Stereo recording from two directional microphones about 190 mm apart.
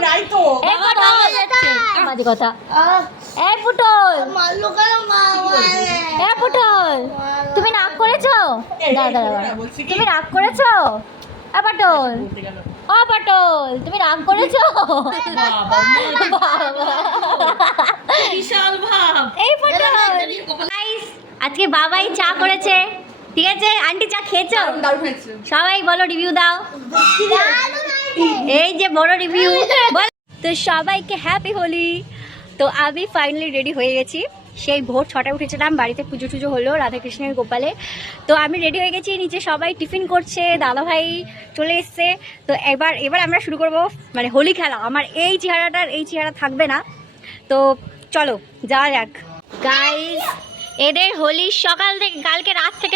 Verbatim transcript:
তাই তো বাবা হয়ে যাচ্ছে বাজে কথা এই পুটল মারলো কেন মা এই পুটল তুমি রাগ করেছো দাদা তুমি রাগ করেছো এ পটল ও পটল তুমি রাগ করেছো বিশাল ভাব এই পটল গাইস আজকে বাবাই চা করেছে ঠিক আছে আন্টি চা খেয়েছো সবাই বলো রিভিউ দাও এই যে বড় রিভিউ তো সবাইকে হ্যাপি হোলি তো আমি ফাইনালি রেডি হয়ে গেছি সেই ভোর ছটায় উঠেছিলাম বাড়িতে পুজো টুজো হলো রাধাকৃষ্ণের গোপালে তো আমি রেডি হয়ে গেছি নিচে সবাই টিফিন করছে দাদাভাই চলে এসছে তো এবার এবার আমরা শুরু করব মানে হোলি খেলা আমার এই চেহারাটার এই চেহারা থাকবে না তো চলো যাওয়া যাক গাইস এদের হোলি সকাল থেকে কালকে রাত থেকে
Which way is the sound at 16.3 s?
25° left (ahead or behind).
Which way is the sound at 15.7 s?
Centre (ahead or behind).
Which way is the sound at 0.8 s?
25° right (ahead or behind).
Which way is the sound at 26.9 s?
10° right (ahead or behind).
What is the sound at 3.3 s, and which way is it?
A woman's voice, 25° left (ahead or behind).